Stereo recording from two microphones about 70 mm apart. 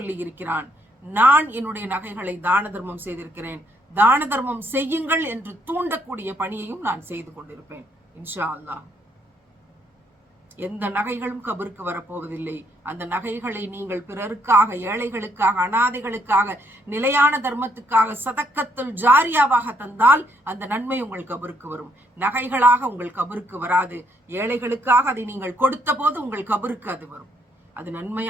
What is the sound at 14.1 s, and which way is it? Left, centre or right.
A woman's voice, right.